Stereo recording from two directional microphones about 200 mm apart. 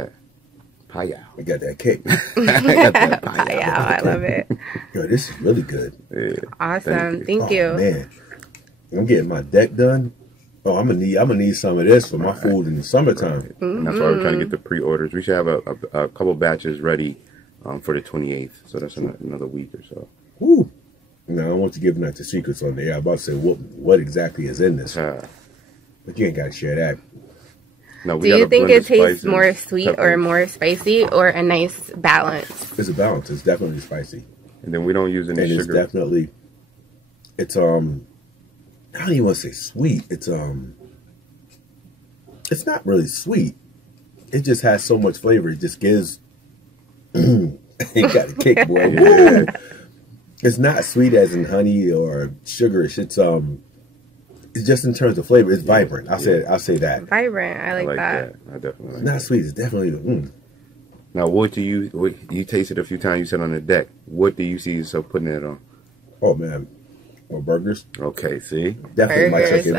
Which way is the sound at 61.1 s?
20° left (ahead or behind).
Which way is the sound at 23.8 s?
45° left (ahead or behind).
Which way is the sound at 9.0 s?
45° left (ahead or behind).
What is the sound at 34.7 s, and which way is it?
Speech, 20° left (ahead or behind).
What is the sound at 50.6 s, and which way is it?
Speech, 45° left (ahead or behind).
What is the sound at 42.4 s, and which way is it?
Speech, 45° left (ahead or behind).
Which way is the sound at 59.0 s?
50° left (ahead or behind).